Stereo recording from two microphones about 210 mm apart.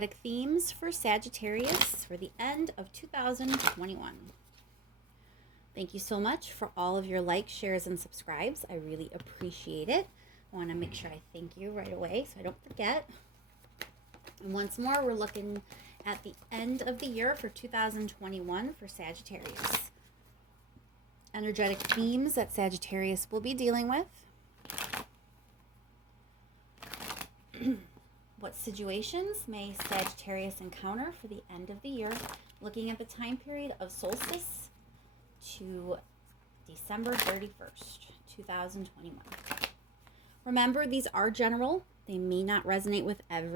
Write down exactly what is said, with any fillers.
Themes for Sagittarius for the end of two thousand twenty-one. Thank you so much for all of your likes, shares, and subscribes. I really appreciate it. I want to make sure I thank you right away so I don't forget. And once more, we're looking at the end of the year for two thousand twenty-one for Sagittarius. Energetic themes that Sagittarius will be dealing with. What situations may Sagittarius encounter for the end of the year? Looking at the time period of solstice to December thirty-first, two thousand twenty-one. Remember, these are general. They may not resonate with every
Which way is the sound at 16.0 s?
35° right (ahead or behind).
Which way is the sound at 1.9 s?
40° right (ahead or behind).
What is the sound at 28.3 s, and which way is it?
Speech, 30° right (ahead or behind).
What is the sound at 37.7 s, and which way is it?
Speech, 30° right (ahead or behind).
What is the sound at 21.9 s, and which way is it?
Speech, 40° right (ahead or behind).